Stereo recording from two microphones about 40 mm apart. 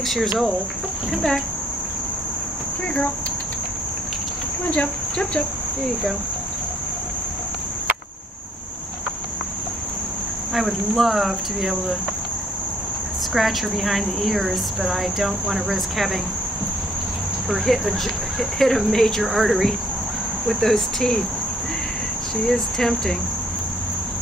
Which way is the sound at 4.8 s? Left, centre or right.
Left.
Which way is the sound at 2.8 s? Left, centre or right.
Left.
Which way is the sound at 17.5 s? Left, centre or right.
Centre.